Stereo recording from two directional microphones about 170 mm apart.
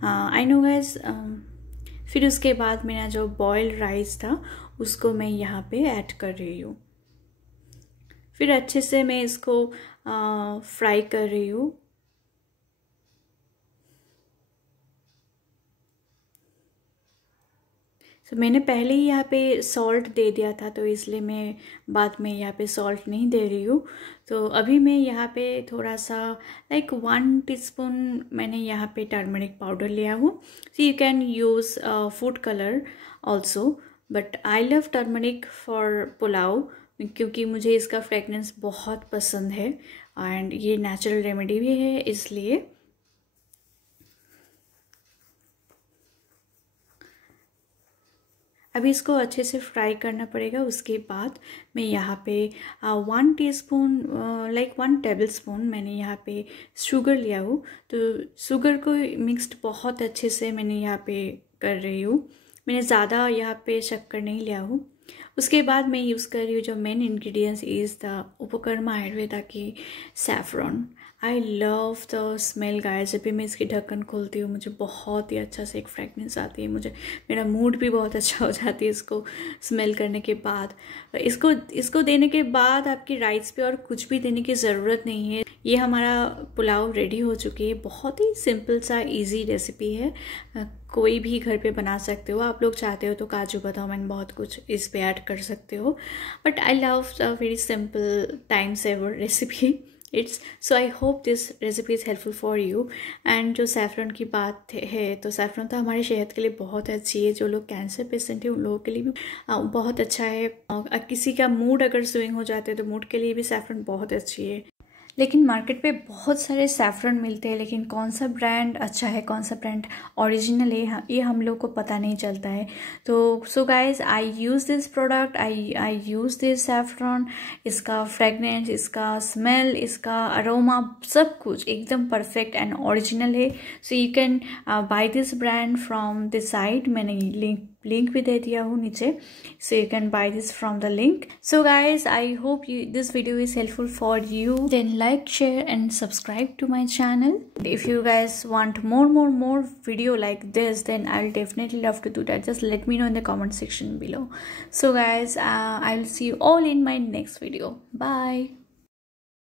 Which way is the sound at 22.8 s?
35° left (ahead or behind).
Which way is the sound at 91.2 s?
35° left (ahead or behind).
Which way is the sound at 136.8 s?
15° left (ahead or behind).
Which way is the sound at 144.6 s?
30° left (ahead or behind).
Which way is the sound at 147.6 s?
20° left (ahead or behind).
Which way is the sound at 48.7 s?
35° left (ahead or behind).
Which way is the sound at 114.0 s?
45° left (ahead or behind).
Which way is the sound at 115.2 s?
15° left (ahead or behind).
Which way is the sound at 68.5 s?
40° left (ahead or behind).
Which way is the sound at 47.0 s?
35° left (ahead or behind).